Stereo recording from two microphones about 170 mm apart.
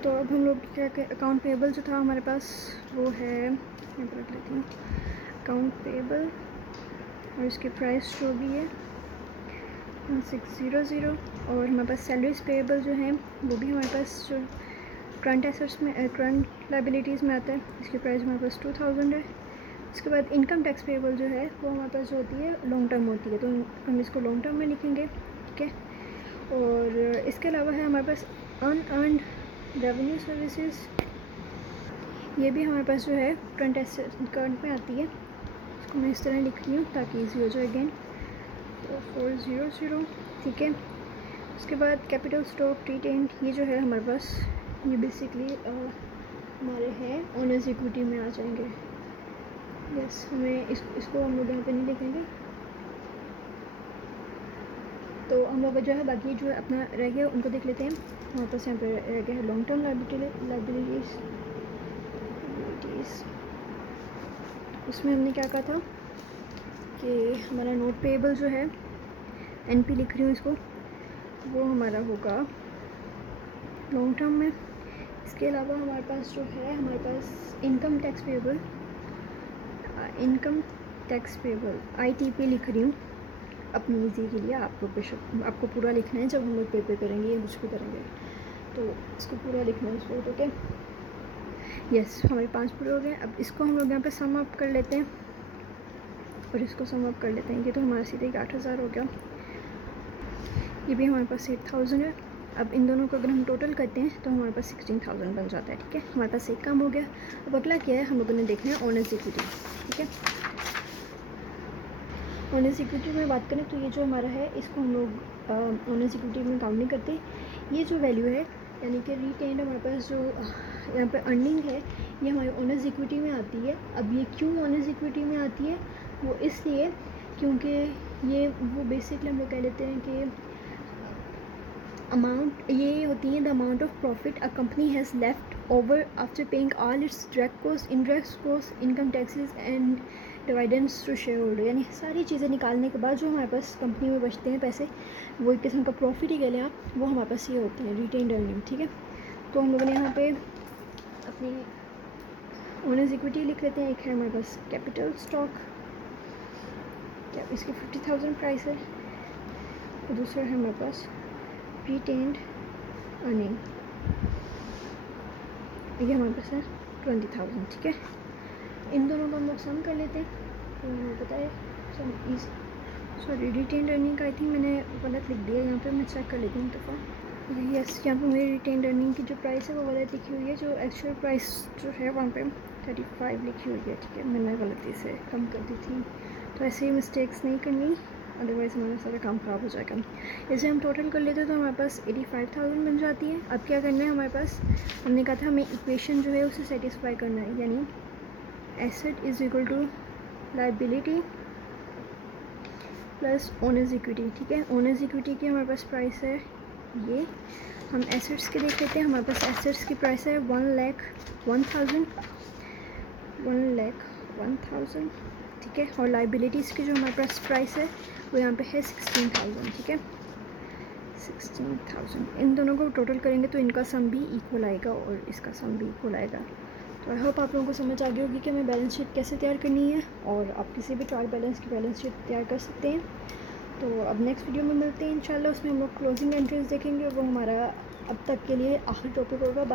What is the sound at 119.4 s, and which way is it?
Speech, 55° right (ahead or behind).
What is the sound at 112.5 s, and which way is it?
Speech, 45° right (ahead or behind).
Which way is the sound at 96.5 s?
60° right (ahead or behind).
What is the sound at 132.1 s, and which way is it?
Speech, 65° right (ahead or behind).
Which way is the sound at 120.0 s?
60° right (ahead or behind).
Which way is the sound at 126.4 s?
60° right (ahead or behind).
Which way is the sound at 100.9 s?
65° right (ahead or behind).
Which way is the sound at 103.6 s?
70° right (ahead or behind).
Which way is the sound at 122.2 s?
55° right (ahead or behind).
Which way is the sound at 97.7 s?
70° right (ahead or behind).